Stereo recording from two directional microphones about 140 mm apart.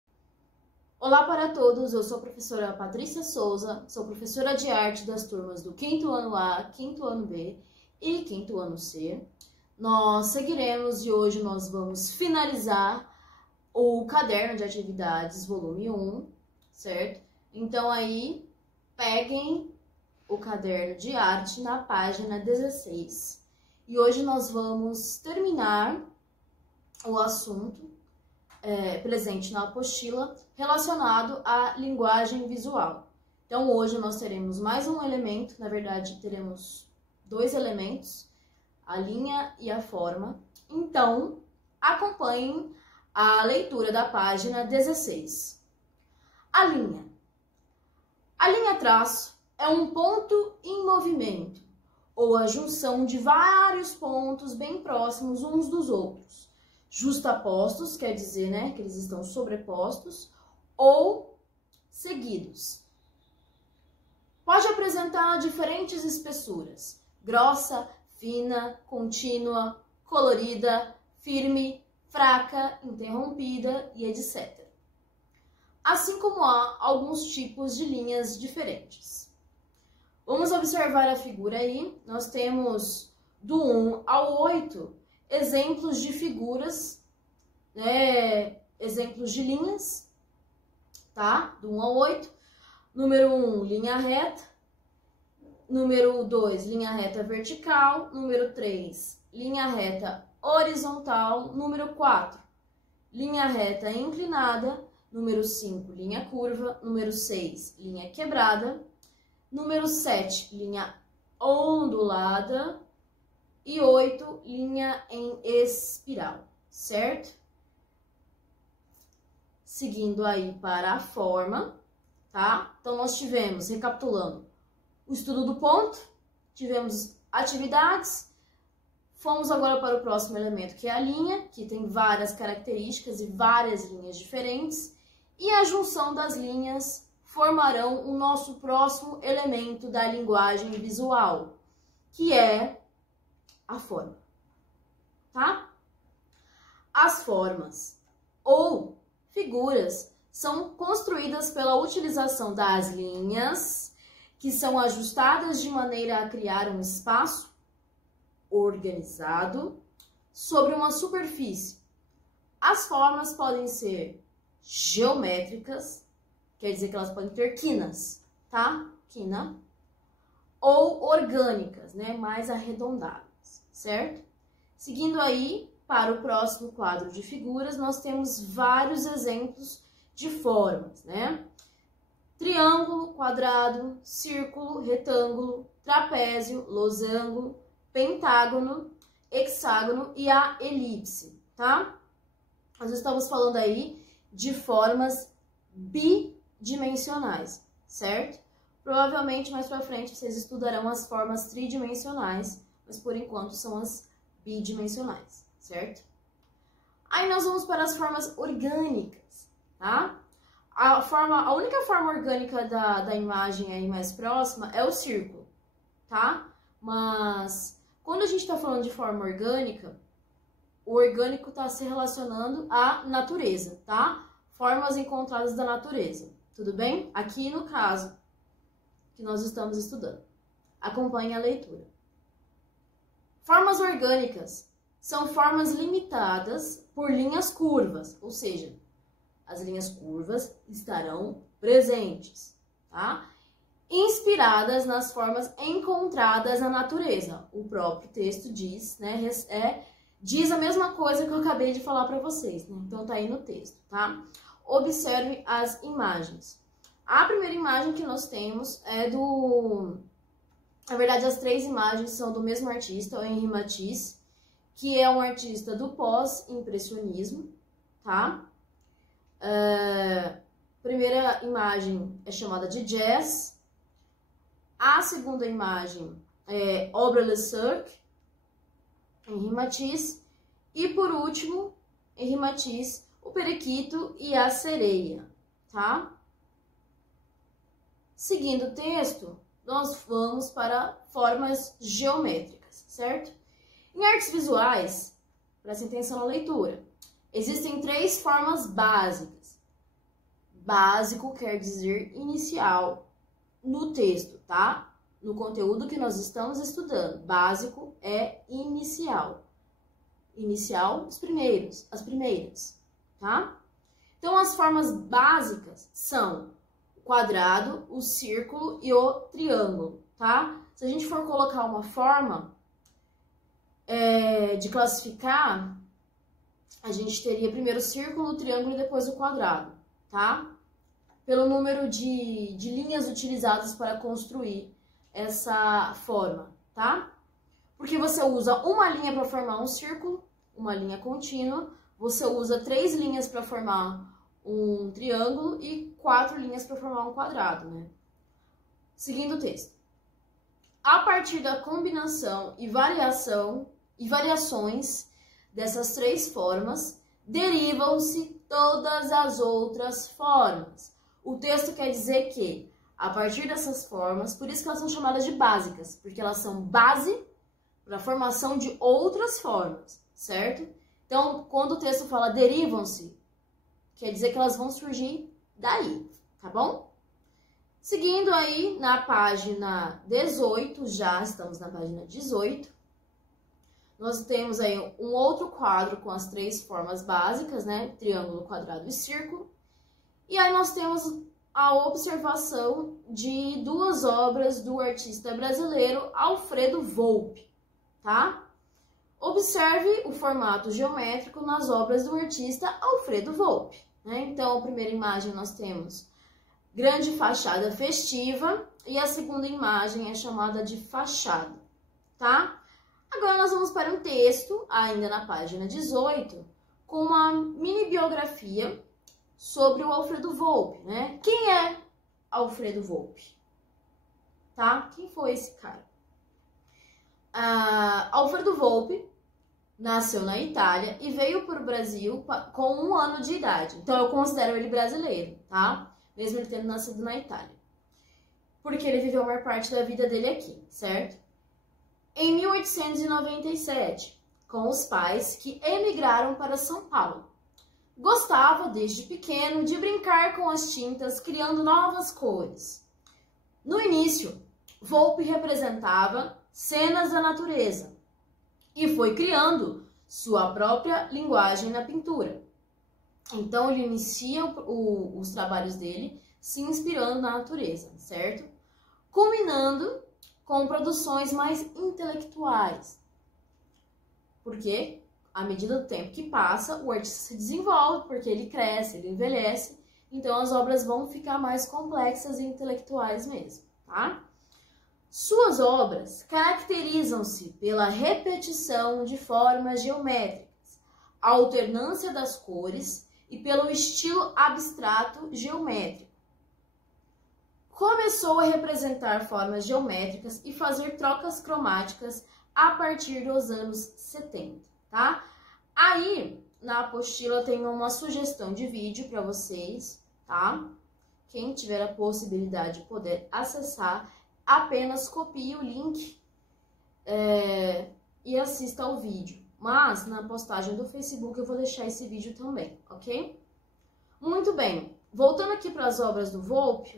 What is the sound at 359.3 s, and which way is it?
A woman's voice, 20° right (ahead or behind).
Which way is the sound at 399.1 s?
25° right (ahead or behind).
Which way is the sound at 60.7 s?
25° right (ahead or behind).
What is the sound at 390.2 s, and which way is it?
A woman's voice, 25° right (ahead or behind).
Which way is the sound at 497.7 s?
25° right (ahead or behind).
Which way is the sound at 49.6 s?
25° right (ahead or behind).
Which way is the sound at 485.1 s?
25° right (ahead or behind).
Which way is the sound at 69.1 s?
25° right (ahead or behind).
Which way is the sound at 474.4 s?
25° right (ahead or behind).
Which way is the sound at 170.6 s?
25° right (ahead or behind).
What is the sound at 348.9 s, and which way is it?
A woman's voice, 25° right (ahead or behind).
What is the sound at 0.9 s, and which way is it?
A woman's voice, 25° right (ahead or behind).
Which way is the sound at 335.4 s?
25° right (ahead or behind).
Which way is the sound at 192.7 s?
20° right (ahead or behind).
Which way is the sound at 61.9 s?
25° right (ahead or behind).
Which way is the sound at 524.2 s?
25° right (ahead or behind).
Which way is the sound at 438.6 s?
25° right (ahead or behind).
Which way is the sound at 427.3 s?
25° right (ahead or behind).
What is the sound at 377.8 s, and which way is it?
A woman's voice, 25° right (ahead or behind).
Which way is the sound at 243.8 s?
25° right (ahead or behind).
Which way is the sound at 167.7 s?
20° right (ahead or behind).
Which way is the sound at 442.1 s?
25° right (ahead or behind).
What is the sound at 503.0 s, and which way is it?
A woman's voice, 25° right (ahead or behind).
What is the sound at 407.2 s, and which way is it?
A woman's voice, 25° right (ahead or behind).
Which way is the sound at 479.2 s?
25° right (ahead or behind).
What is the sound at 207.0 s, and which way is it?
A woman's voice, 25° right (ahead or behind).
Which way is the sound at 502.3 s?
25° right (ahead or behind).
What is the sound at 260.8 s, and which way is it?
A woman's voice, 20° right (ahead or behind).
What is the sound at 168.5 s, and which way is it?
A woman's voice, 20° right (ahead or behind).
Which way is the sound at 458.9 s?
25° right (ahead or behind).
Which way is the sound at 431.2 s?
25° right (ahead or behind).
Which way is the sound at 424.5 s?
25° right (ahead or behind).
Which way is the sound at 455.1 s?
25° right (ahead or behind).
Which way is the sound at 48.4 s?
25° right (ahead or behind).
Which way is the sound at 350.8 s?
25° right (ahead or behind).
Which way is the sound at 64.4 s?
25° right (ahead or behind).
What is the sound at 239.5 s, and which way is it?
A woman's voice, 25° right (ahead or behind).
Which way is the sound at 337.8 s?
20° right (ahead or behind).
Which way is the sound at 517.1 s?
25° right (ahead or behind).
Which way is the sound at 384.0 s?
25° right (ahead or behind).